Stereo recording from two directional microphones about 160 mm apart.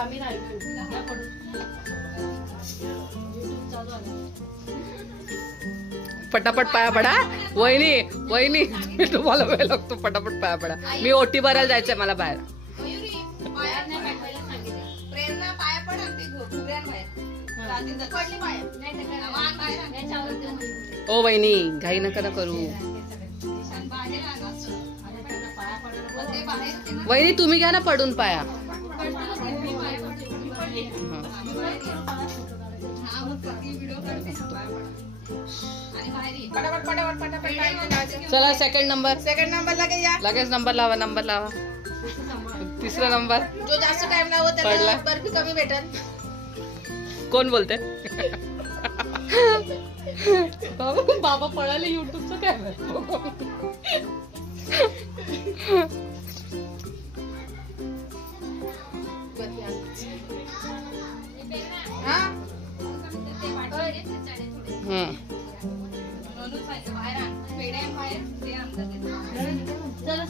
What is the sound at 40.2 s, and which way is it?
Speech, 20° right (ahead or behind).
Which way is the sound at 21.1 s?
20° right (ahead or behind).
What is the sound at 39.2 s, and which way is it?
Speech, 60° right (ahead or behind).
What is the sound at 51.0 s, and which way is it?
Speech, 40° right (ahead or behind).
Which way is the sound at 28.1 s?
5° right (ahead or behind).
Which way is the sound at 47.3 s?
Centre (ahead or behind).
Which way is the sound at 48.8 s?
15° right (ahead or behind).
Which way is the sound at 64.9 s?
10° right (ahead or behind).